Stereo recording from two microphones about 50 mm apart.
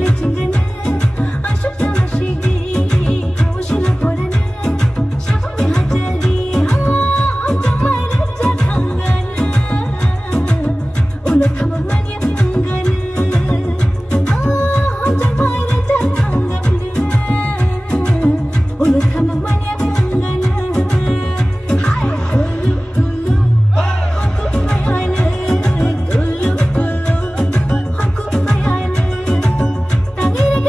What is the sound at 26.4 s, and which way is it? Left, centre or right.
Music, centre.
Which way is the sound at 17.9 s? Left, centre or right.
Centre.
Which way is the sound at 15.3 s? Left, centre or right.
Centre.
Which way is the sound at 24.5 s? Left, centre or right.
Centre.